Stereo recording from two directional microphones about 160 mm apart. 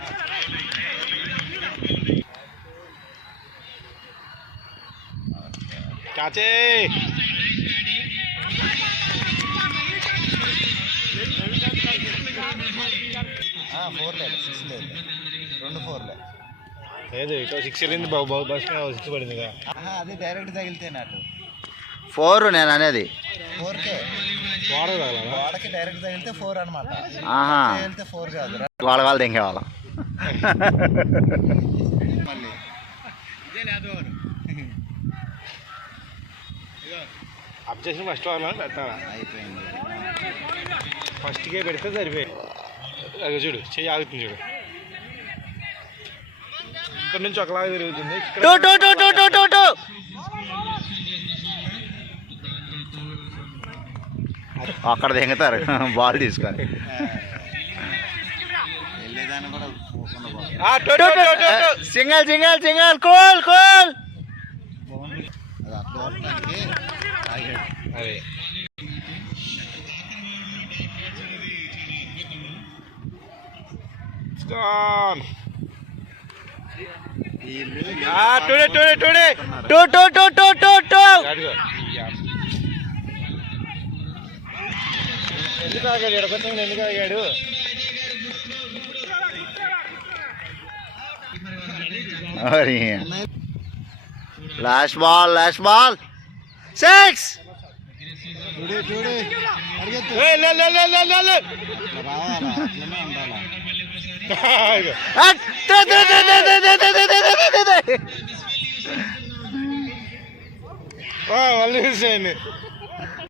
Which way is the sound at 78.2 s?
45° right (ahead or behind).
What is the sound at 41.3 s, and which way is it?
Speech, 70° right (ahead or behind).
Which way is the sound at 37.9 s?
30° right (ahead or behind).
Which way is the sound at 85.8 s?
40° right (ahead or behind).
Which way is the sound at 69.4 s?
25° left (ahead or behind).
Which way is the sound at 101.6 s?
40° right (ahead or behind).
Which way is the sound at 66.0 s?
90° right.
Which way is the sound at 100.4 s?
60° right (ahead or behind).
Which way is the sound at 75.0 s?
90° right.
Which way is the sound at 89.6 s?
65° right (ahead or behind).